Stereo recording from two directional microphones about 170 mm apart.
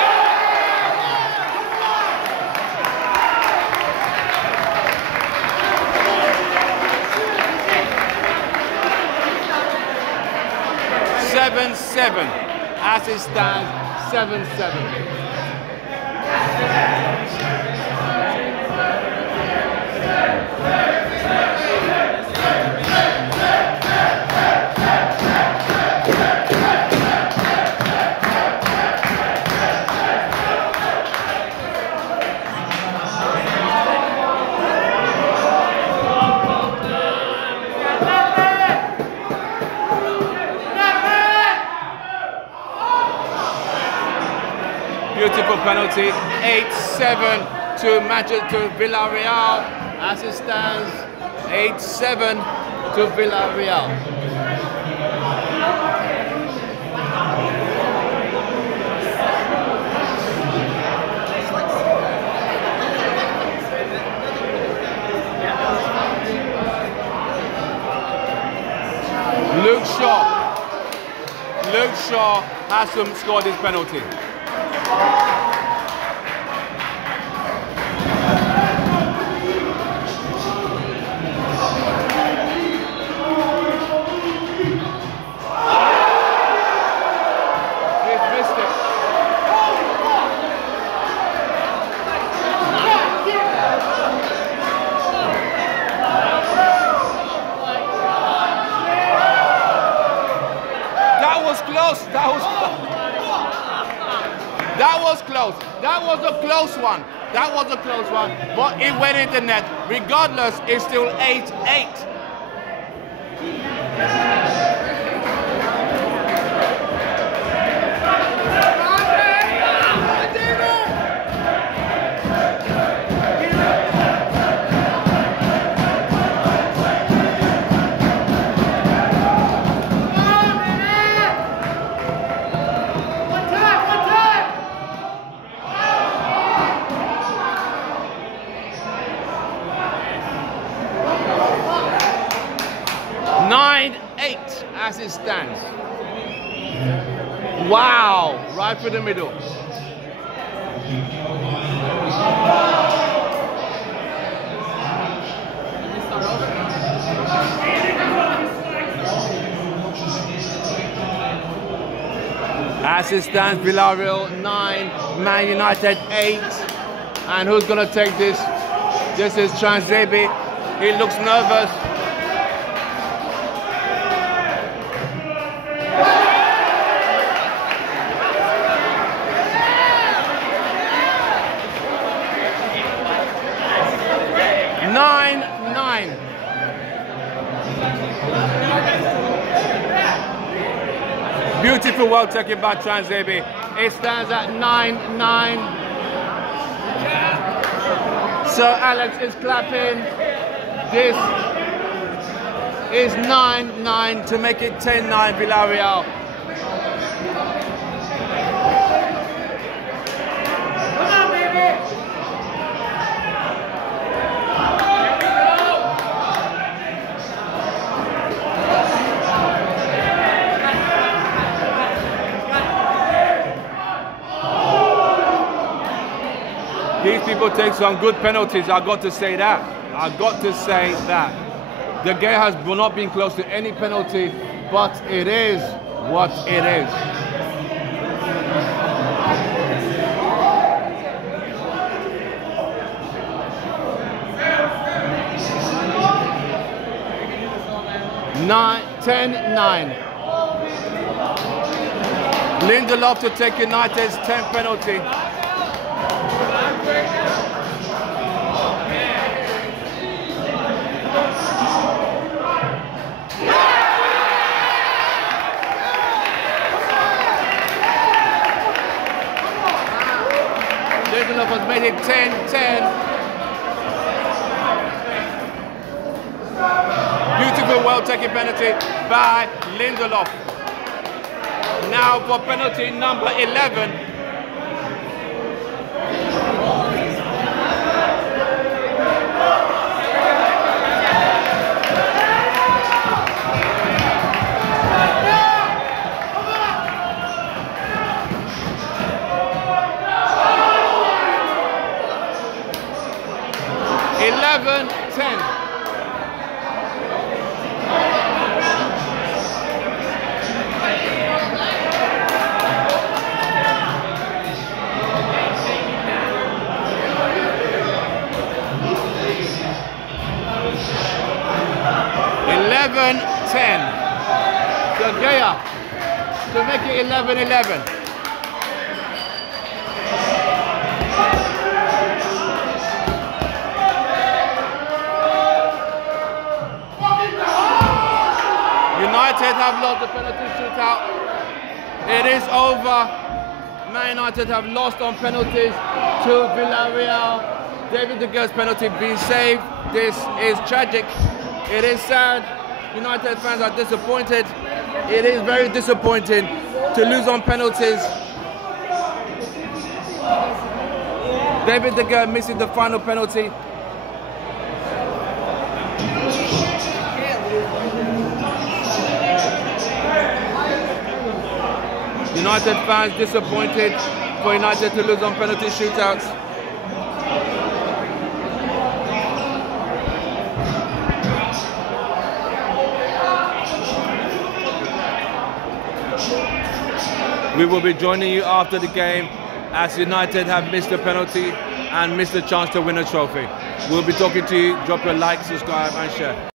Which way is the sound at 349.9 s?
5° right (ahead or behind).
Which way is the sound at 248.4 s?
15° right (ahead or behind).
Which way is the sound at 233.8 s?
10° right (ahead or behind).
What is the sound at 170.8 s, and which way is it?
Speech, 5° right (ahead or behind).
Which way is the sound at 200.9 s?
10° right (ahead or behind).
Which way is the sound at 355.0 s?
10° right (ahead or behind).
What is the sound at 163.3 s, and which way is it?
A man's voice, 10° right (ahead or behind).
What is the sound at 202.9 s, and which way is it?
Speech, 5° right (ahead or behind).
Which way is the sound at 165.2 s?
15° right (ahead or behind).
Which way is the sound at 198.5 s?
15° right (ahead or behind).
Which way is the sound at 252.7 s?
20° right (ahead or behind).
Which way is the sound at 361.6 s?
10° right (ahead or behind).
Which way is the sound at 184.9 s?
15° right (ahead or behind).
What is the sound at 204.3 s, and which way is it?
A man's voice, 15° right (ahead or behind).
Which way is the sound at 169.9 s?
15° right (ahead or behind).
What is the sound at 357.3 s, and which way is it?
Speech, centre (ahead or behind).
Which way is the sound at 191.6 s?
15° right (ahead or behind).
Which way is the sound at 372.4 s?
5° right (ahead or behind).